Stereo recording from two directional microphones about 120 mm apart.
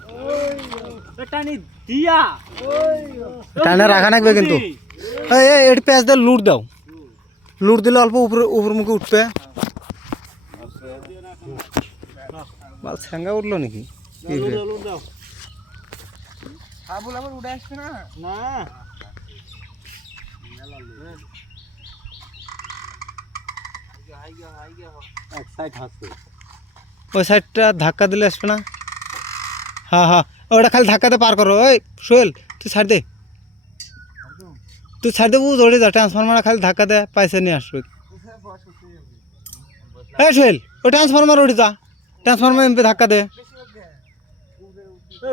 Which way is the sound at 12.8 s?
15° left (ahead or behind).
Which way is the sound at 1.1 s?
20° right (ahead or behind).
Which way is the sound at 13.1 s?
Centre (ahead or behind).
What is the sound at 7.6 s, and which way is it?
Speech, 30° left (ahead or behind).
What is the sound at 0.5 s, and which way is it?
Fowl, 40° right (ahead or behind).